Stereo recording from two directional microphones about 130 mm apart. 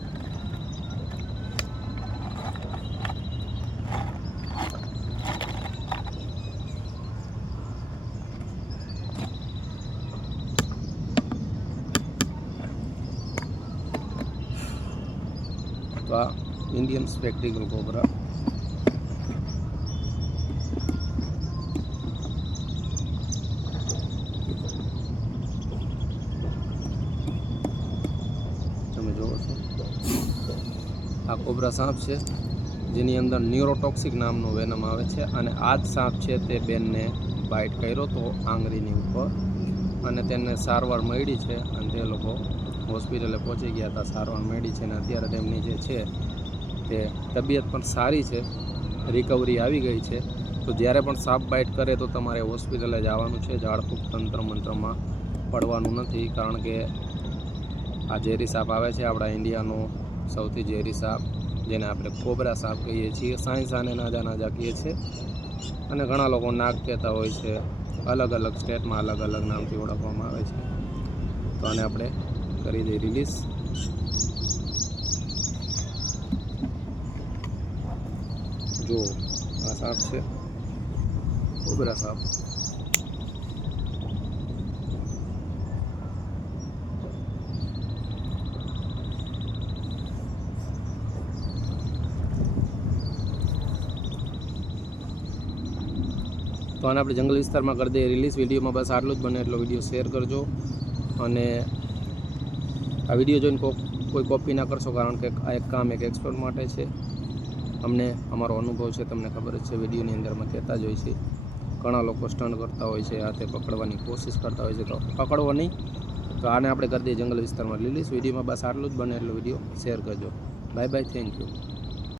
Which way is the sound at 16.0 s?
55° left (ahead or behind).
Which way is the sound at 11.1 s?
40° left (ahead or behind).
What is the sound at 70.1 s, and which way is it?
Speech, 35° left (ahead or behind).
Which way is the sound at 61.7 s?
55° left (ahead or behind).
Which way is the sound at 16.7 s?
55° left (ahead or behind).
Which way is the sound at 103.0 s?
50° left (ahead or behind).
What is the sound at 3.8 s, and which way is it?
Horse, 35° left (ahead or behind).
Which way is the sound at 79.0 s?
45° left (ahead or behind).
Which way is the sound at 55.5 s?
50° left (ahead or behind).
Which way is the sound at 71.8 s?
50° left (ahead or behind).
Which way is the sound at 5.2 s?
40° left (ahead or behind).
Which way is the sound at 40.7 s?
55° left (ahead or behind).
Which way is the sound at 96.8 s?
50° left (ahead or behind).